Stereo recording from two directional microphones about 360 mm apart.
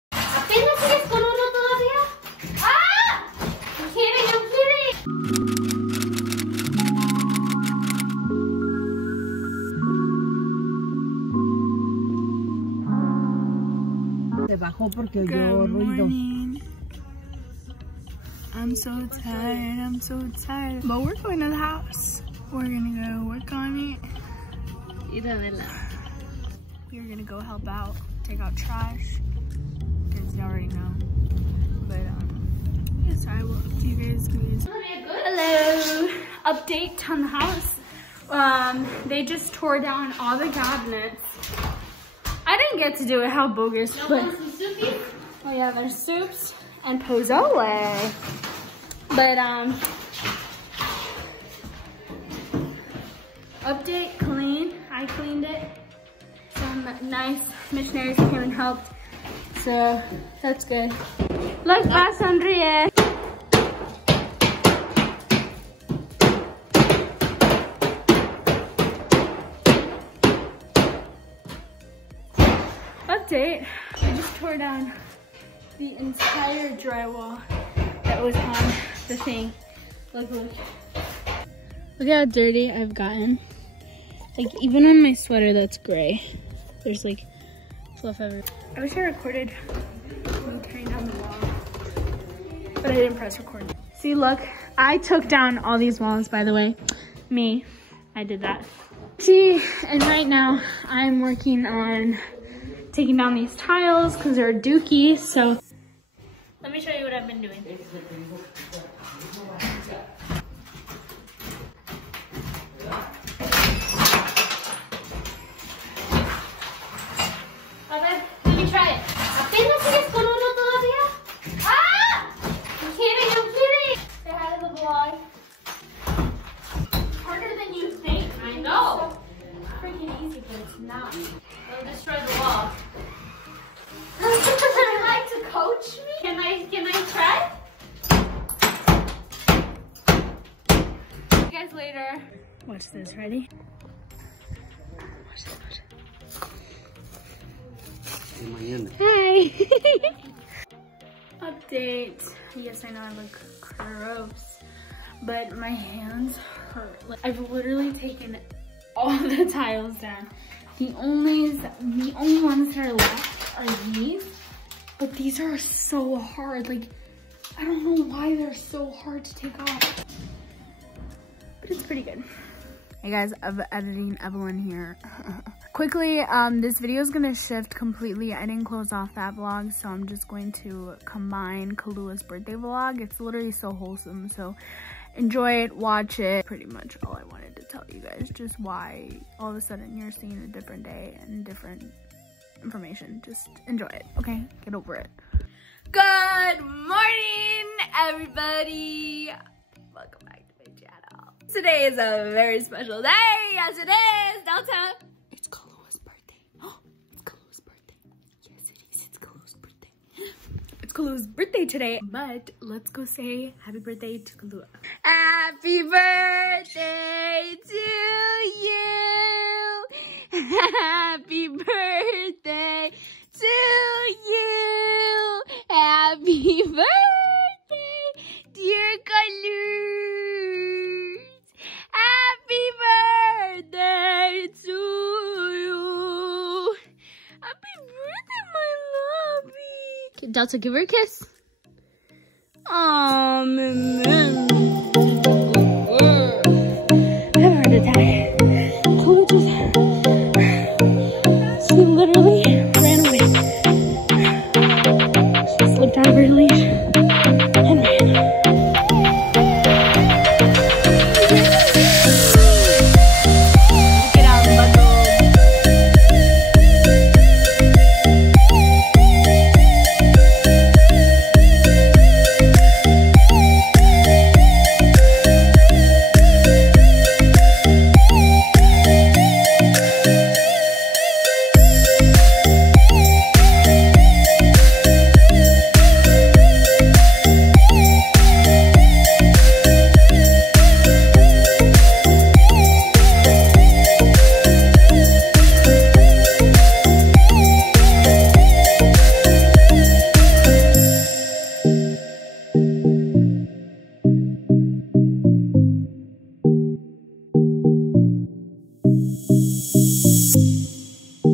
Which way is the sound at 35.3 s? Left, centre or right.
Centre.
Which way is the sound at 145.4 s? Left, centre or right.
Centre.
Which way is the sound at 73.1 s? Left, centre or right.
Centre.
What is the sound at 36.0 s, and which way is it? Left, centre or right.
A woman's voice, centre.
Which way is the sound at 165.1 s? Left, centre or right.
Centre.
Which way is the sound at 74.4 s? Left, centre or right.
Centre.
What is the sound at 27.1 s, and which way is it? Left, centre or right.
A woman's voice, centre.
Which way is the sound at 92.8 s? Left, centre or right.
Centre.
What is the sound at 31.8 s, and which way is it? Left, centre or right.
Vehicle, centre.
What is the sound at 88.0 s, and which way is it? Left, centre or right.
A woman's voice, centre.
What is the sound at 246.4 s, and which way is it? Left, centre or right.
Music, centre.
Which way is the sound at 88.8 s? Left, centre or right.
Centre.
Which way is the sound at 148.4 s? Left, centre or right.
Right.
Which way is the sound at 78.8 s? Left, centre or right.
Centre.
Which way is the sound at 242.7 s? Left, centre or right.
Centre.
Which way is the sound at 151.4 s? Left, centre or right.
Centre.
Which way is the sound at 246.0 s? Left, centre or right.
Centre.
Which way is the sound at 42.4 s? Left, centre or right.
Centre.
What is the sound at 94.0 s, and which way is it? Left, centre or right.
A woman's voice, centre.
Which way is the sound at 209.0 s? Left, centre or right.
Centre.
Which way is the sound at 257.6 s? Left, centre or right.
Centre.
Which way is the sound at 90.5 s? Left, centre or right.
Centre.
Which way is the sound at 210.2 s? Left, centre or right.
Centre.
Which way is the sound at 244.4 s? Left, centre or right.
Centre.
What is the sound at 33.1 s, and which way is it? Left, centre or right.
A woman's voice, centre.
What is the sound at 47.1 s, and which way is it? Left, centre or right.
A woman's voice, centre.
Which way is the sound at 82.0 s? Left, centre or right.
Centre.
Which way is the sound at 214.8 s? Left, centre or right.
Centre.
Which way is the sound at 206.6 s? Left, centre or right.
Centre.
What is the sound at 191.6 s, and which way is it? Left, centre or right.
Speech, centre.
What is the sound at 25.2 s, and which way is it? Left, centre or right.
Speech, left.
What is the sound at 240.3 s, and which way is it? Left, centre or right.
Speech, centre.